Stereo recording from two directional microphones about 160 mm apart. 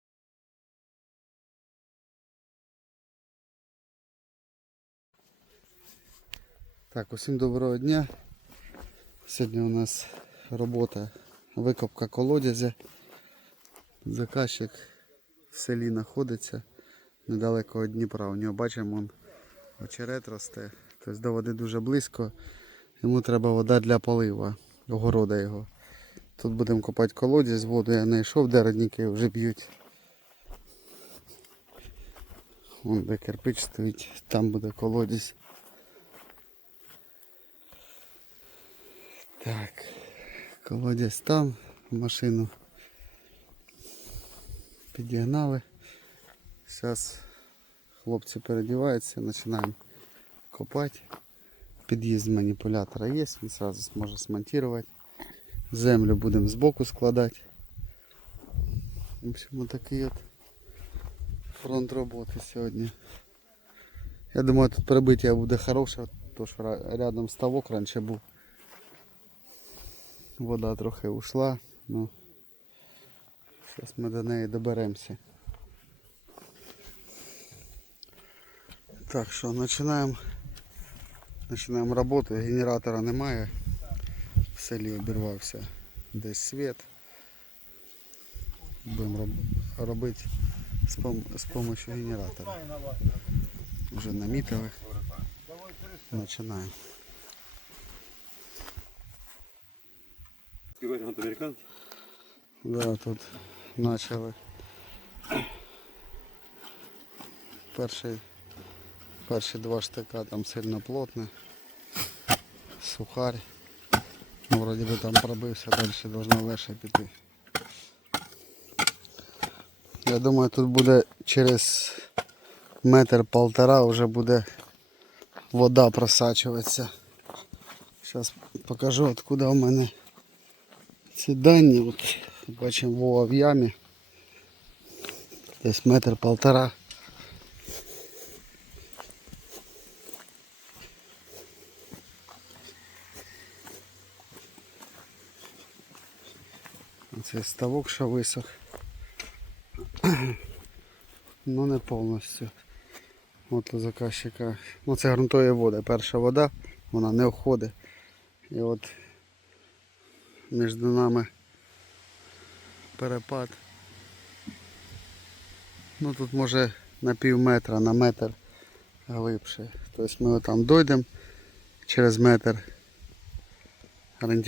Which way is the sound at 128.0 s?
15° right (ahead or behind).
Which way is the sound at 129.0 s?
25° right (ahead or behind).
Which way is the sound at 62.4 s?
50° right (ahead or behind).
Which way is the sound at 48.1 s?
35° right (ahead or behind).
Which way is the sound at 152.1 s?
10° right (ahead or behind).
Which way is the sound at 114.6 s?
Centre (ahead or behind).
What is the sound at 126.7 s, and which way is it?
Speech, 25° right (ahead or behind).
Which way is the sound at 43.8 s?
40° right (ahead or behind).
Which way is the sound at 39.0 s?
Centre (ahead or behind).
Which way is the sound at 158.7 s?
10° right (ahead or behind).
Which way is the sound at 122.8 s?
20° right (ahead or behind).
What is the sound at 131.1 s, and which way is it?
Speech, 55° right (ahead or behind).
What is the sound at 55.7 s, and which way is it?
Speech, 35° right (ahead or behind).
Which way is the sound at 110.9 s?
20° left (ahead or behind).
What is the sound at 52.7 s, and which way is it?
Speech, 25° right (ahead or behind).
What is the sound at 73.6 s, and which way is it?
Speech, 15° right (ahead or behind).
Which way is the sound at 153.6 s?
5° left (ahead or behind).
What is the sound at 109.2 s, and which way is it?
Speech, centre (ahead or behind).